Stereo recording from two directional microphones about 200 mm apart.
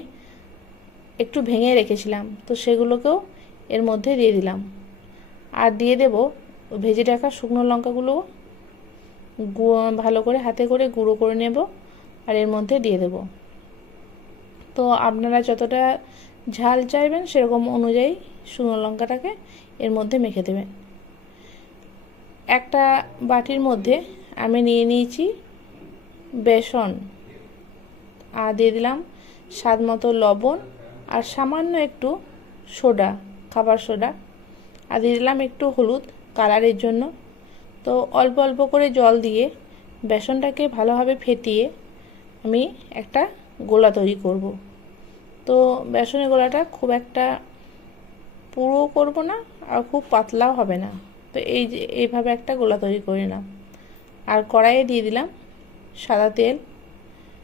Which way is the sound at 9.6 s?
25° left (ahead or behind).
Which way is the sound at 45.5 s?
30° left (ahead or behind).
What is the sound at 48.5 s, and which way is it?
Speech, 30° left (ahead or behind).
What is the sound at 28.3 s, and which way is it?
A woman's voice, 35° left (ahead or behind).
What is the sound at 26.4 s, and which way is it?
A woman's voice, 30° left (ahead or behind).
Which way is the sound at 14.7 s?
30° left (ahead or behind).